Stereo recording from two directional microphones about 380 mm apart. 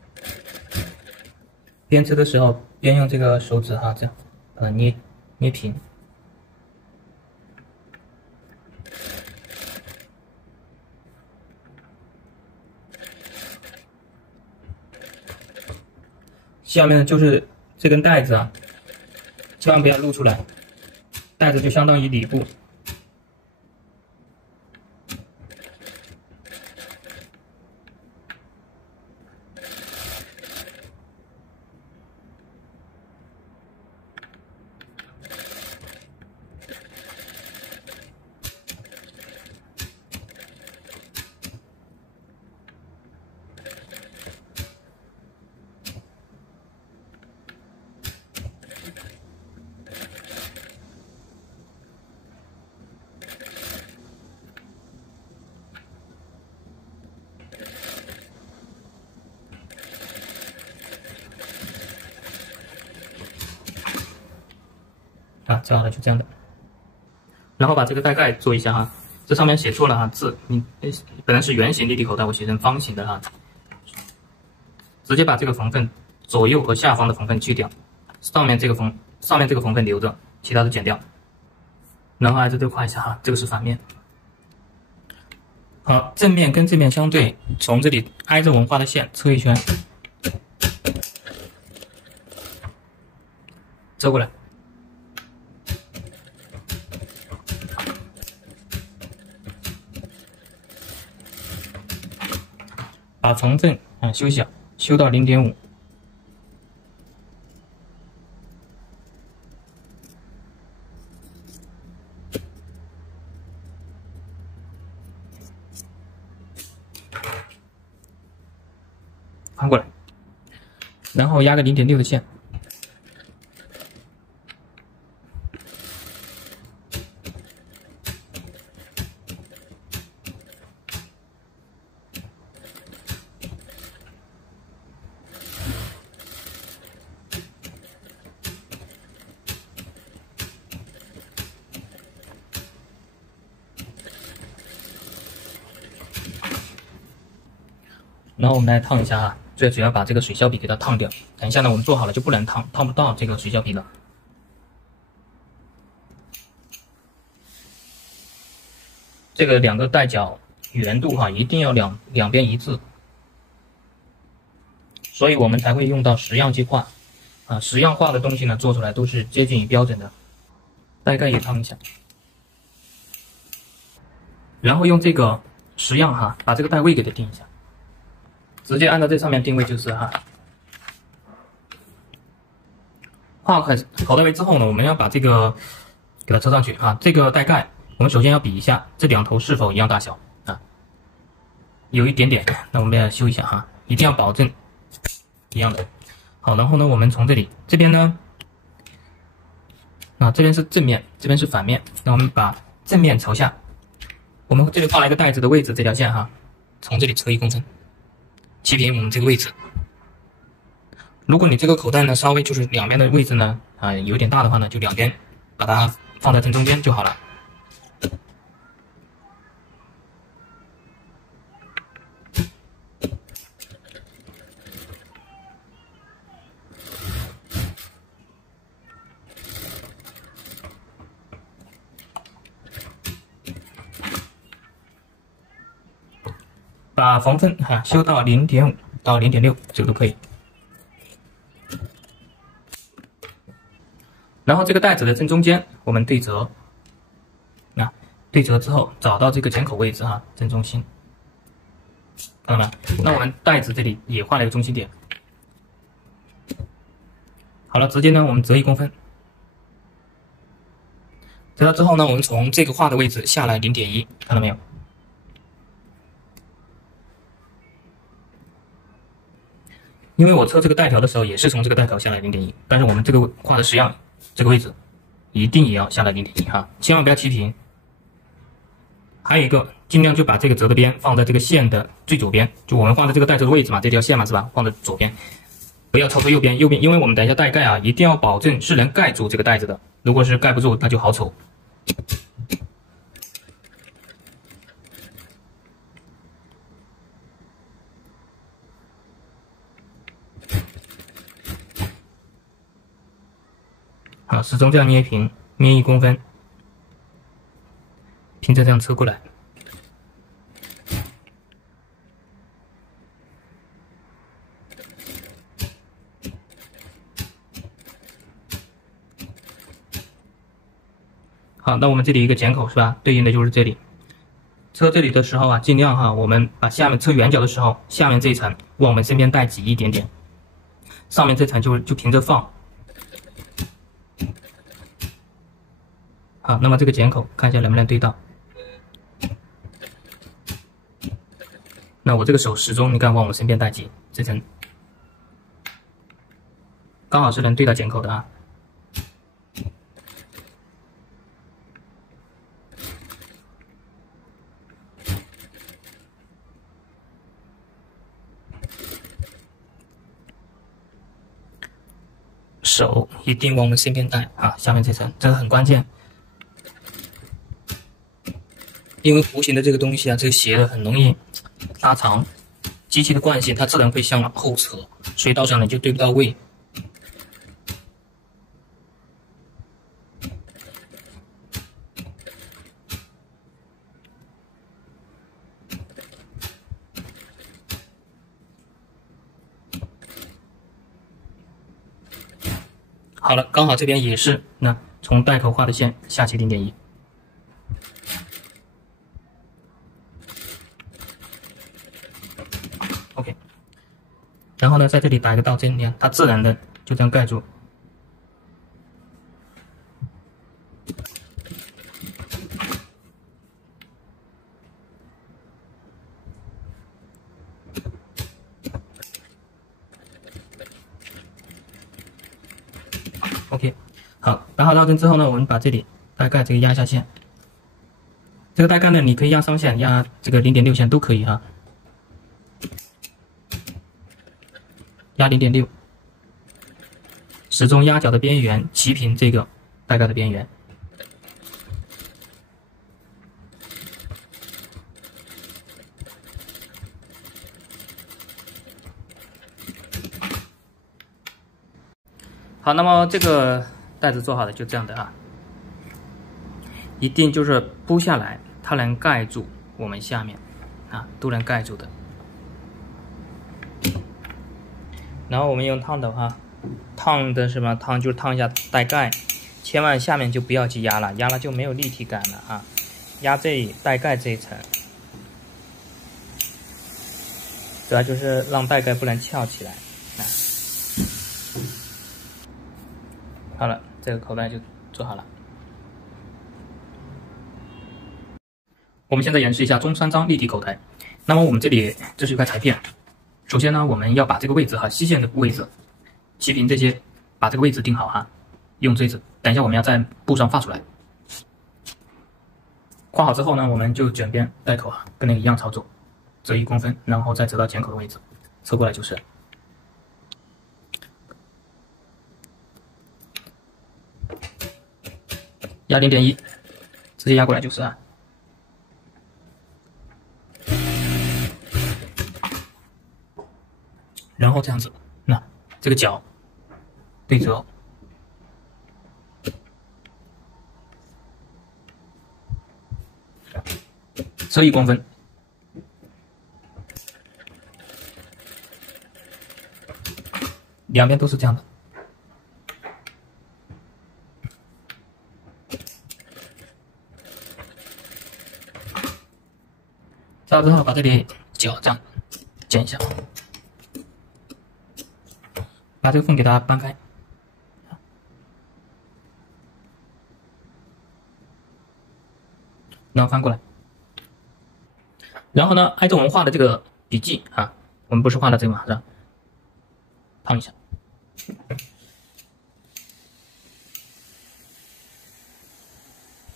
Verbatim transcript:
边吃的时候边用这个手指哈，这样把它捏捏平。下面就是这根带子啊，千万不要露出来，带子就相当于里部。啊，做好了就这样的，然后把这个盖盖做一下哈，这上面写错了哈，字你本来是圆形立体口袋，我写成方形的哈，直接把这个缝缝左右和下方的缝缝去掉，上面这个缝上面这个缝缝留着，其他都剪掉，然后挨着对画一下哈，这个是反面。好，正面跟正面相对，从这里挨着纹画的线侧一圈，折过来。把缝缝啊修小，修到 零点五， 翻过来，然后压个 零点六 的线，然后我们来烫一下啊，最主要把这个水削皮给它烫掉。等一下呢，我们做好了就不能烫，烫不到这个水削皮了。 这个两个带角圆度哈，一定要两两边一致，所以我们才会用到十样去画啊。十样画的东西呢，做出来都是接近于标准的。大概也烫一下，然后用这个十样哈，把这个带位给它定一下，直接按照这上面定位就是哈。画很好的位之后呢，我们要把这个给它车上去哈。这个带盖，我们首先要比一下这两头是否一样大小啊，有一点点，那我们要修一下哈，一定要保证一样的。好，然后呢，我们从这里这边呢。啊，这边是正面，这边是反面。那我们把正面朝下，我们这里画了一个带子的位置，这条线哈，从这里扯一公分，齐平我们这个位置。如果你这个口袋呢，稍微就是两边的位置呢，啊，有点大的话呢，就两边把它放在正中间就好了。把缝分哈修到 零点五 到 零点六， 这个都可以。然后这个带子的正中间我们对折，啊，对折之后找到这个剪口位置哈，正中心，看到没？那我们带子这里也画了一个中心点。好了，直接呢我们折一公分，折了之后呢，我们从这个画的位置下来 零点一， 看到没有？因为我测这个带条的时候也是从这个带条下来 零点一， 但是我们这个画的十样这个位置一定也要下来 零点一 哈，千万不要齐平。还有一个，尽量就把这个折的边放在这个线的最左边，就我们画的这个带折的位置嘛，这条线嘛是吧？放在左边，不要超出右边。右边，因为我们等一下带盖啊，一定要保证是能盖住这个带子的，如果是盖不住，那就好丑。 好，始终这样捏平，捏一公分，平着这样侧过来。好，那我们这里一个剪口是吧？对应的就是这里。车这里的时候啊，尽量哈，我们把下面车圆角的时候，下面这一层往我们身边带挤一点点，上面这层就就平着放。好，那么这个剪口看一下能不能对到。那我这个手始终你看往我身边带挤，这层刚好是能对到剪口的啊。手一定往我们身边带啊，下面这层这个很关键，因为弧形的这个东西啊，这个斜的很容易拉长，机器的惯性它自然会向后扯，所以到时候呢就对不到位。好了，刚好这边也是，那从带头画的线下起 零点一。OK， 然后呢，在这里打一个倒针，你看它自然的就这样盖住。OK， 好，打好倒针之后呢，我们把这里带盖这个压一下线。这个带盖呢，你可以压三线，压这个 零点六线都可以哈。压 零点六， 始终压角的边缘齐平这个带盖的边缘。好，那么这个带子做好的就这样的啊，一定就是铺下来，它能盖住我们下面啊，都能盖住的。然后我们用烫斗哈，烫的什么烫就是烫一下带盖，千万下面就不要去压了，压了就没有立体感了啊。压这里带盖这一层，主要就是让带盖不能翘起来。啊好了，这个口袋就做好了。我们现在演示一下中三张立体口袋。那么我们这里这是一块裁片，首先呢，我们要把这个位置哈，吸线的位置齐平这些，把这个位置定好哈。用锥子，等一下我们要在布上画出来。画好之后呢，我们就卷边带口啊，跟那个一样操作，折一公分，然后再折到剪口的位置，侧过来就是。压 零点一， 直接压过来就是啊。然后这样子，那这个角对折，折一公分，两边都是这样的。照之后把这里角这样剪一下，把这个缝给它搬开。然后翻过来，然后呢，挨着我们画的这个笔记啊，我们不是画了这个嘛，是吧？烫一下。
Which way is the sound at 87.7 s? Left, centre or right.
Centre.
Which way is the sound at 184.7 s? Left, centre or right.
Centre.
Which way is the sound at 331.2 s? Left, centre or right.
Centre.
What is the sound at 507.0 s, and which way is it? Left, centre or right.
Speech, centre.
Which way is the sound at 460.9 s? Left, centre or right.
Centre.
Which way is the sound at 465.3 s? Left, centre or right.
Centre.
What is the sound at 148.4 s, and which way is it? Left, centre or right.
Speech, centre.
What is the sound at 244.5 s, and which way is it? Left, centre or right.
Speech, centre.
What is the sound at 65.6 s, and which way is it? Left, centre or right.
Speech, right.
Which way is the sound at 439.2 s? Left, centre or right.
Centre.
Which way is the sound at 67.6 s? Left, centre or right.
Centre.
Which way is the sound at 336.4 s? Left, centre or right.
Centre.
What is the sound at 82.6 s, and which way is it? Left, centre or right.
Speech, centre.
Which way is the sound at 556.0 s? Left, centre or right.
Left.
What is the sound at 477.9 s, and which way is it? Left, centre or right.
Speech, centre.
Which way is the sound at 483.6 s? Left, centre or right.
Centre.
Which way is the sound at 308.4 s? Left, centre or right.
Left.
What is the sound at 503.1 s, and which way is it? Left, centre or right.
Speech, centre.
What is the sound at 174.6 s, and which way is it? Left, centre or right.
Speech, centre.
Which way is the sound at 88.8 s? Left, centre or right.
Left.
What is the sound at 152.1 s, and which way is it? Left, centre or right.
Speech, centre.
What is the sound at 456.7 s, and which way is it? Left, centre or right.
Speech, centre.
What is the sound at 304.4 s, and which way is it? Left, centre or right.
Speech, left.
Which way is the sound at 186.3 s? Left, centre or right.
Left.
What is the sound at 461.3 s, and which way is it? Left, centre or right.
Speech, centre.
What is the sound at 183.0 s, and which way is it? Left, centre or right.
Speech, centre.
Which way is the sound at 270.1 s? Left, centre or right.
Left.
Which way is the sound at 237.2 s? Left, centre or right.
Left.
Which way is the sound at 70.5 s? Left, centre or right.
Centre.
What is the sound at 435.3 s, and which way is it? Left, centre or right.
Speech, centre.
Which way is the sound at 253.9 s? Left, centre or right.
Centre.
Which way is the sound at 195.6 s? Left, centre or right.
Left.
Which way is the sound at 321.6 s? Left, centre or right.
Centre.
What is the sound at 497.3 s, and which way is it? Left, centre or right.
Speech, centre.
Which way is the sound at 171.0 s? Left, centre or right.
Centre.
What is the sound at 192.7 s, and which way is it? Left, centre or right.
Speech, left.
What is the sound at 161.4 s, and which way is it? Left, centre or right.
Speech, centre.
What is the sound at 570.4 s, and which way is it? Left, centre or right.
Speech, centre.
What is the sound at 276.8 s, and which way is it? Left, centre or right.
Speech, centre.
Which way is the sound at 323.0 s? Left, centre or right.
Centre.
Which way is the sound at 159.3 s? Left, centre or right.
Centre.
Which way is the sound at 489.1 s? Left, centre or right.
Centre.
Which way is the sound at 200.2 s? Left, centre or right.
Centre.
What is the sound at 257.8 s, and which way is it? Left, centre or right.
Speech, centre.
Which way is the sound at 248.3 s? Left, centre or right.
Centre.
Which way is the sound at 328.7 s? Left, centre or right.
Centre.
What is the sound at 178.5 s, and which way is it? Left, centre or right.
Speech, centre.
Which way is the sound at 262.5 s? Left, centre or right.
Centre.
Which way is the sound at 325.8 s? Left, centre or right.
Centre.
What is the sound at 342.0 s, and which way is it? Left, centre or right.
Speech, centre.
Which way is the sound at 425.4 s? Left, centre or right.
Centre.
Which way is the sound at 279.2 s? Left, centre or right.
Centre.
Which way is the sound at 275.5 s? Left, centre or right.
Centre.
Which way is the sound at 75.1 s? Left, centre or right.
Centre.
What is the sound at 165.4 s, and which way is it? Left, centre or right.
Speech, centre.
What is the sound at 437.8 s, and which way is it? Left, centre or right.
Speech, centre.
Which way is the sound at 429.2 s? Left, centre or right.
Centre.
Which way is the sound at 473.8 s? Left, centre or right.
Centre.